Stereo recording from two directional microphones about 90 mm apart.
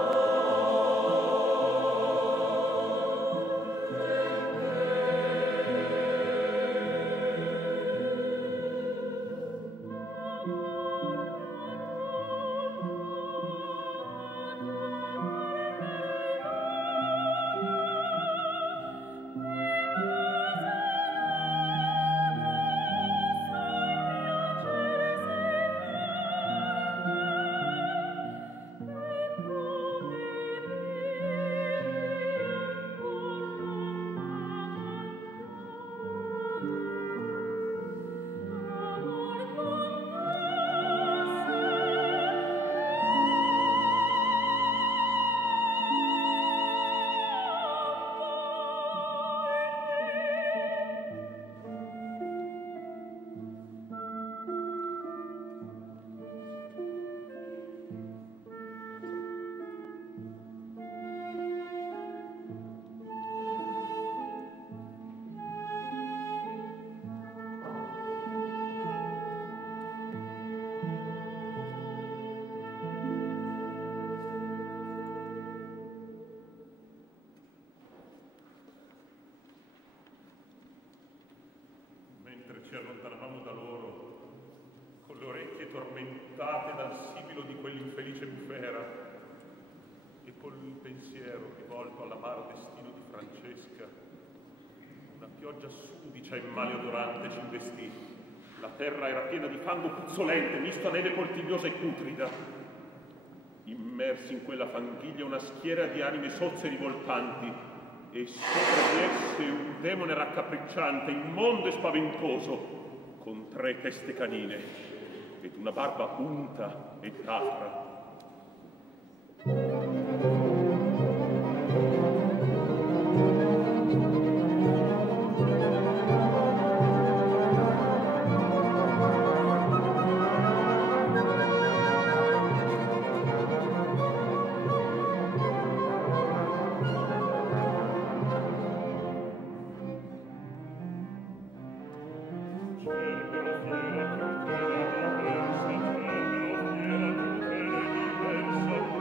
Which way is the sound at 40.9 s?
35° left (ahead or behind).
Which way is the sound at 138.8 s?
40° left (ahead or behind).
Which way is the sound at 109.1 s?
15° right (ahead or behind).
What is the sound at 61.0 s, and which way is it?
Music, 35° left (ahead or behind).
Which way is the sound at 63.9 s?
35° left (ahead or behind).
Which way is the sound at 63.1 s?
40° left (ahead or behind).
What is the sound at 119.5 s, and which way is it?
Music, 45° left (ahead or behind).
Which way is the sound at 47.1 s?
25° right (ahead or behind).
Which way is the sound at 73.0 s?
25° left (ahead or behind).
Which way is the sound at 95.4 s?
20° right (ahead or behind).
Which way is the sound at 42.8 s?
25° right (ahead or behind).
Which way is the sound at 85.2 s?
20° right (ahead or behind).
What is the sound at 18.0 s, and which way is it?
Music, 20° right (ahead or behind).